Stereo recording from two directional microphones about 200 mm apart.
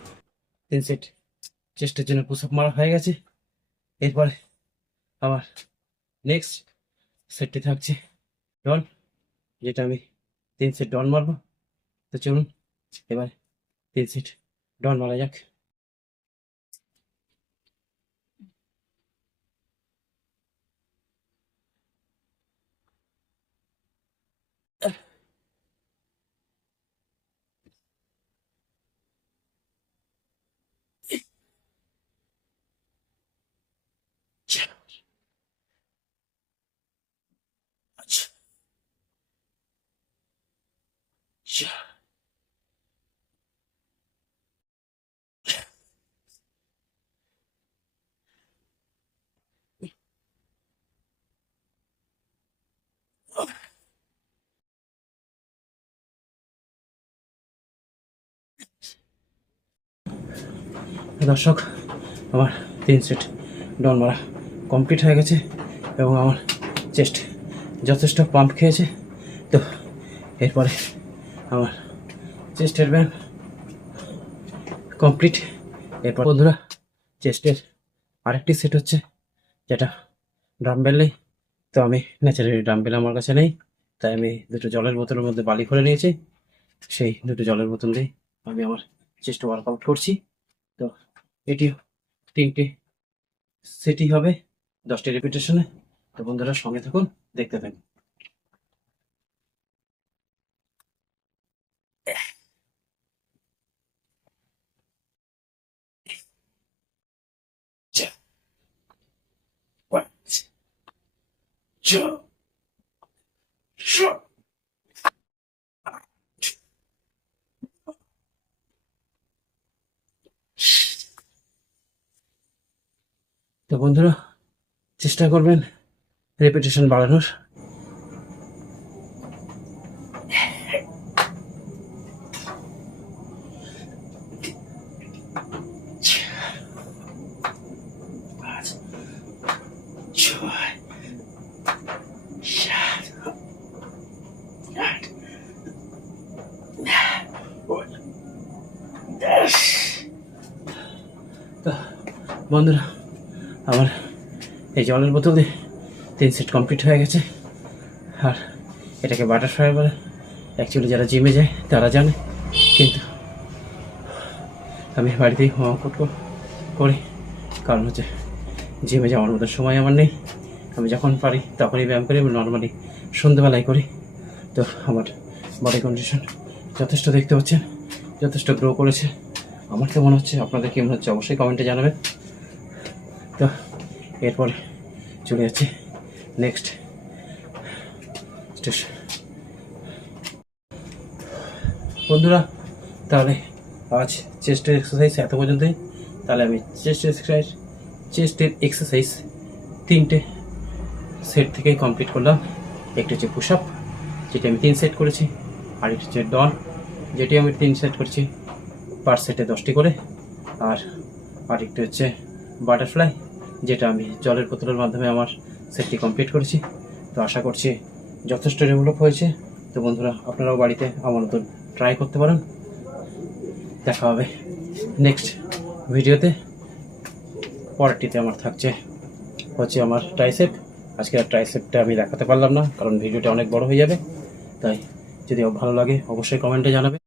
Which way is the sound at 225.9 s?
20° right (ahead or behind).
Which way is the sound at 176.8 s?
15° right (ahead or behind).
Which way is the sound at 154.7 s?
15° right (ahead or behind).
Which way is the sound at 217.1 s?
15° right (ahead or behind).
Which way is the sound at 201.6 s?
15° right (ahead or behind).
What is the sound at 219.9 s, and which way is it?
Speech, 15° right (ahead or behind).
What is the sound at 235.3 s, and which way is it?
Speech, 15° right (ahead or behind).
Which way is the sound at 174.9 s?
10° right (ahead or behind).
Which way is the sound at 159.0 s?
10° right (ahead or behind).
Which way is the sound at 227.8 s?
15° right (ahead or behind).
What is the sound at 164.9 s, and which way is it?
Speech, 10° right (ahead or behind).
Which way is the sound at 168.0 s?
15° right (ahead or behind).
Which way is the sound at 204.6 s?
15° right (ahead or behind).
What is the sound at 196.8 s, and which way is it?
Speech, 15° right (ahead or behind).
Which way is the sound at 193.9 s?
10° right (ahead or behind).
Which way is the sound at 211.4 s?
15° right (ahead or behind).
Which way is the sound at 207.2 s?
15° right (ahead or behind).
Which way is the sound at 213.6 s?
15° right (ahead or behind).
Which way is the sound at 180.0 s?
10° right (ahead or behind).